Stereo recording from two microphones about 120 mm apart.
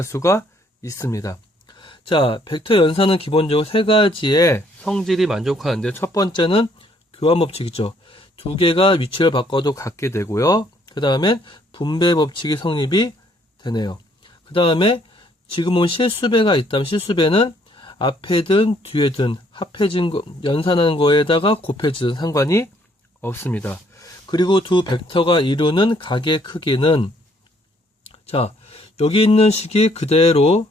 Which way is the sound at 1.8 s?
40° left (ahead or behind).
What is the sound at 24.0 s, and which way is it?
Speech, 35° left (ahead or behind).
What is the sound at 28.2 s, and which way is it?
Speech, 55° left (ahead or behind).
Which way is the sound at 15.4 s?
45° left (ahead or behind).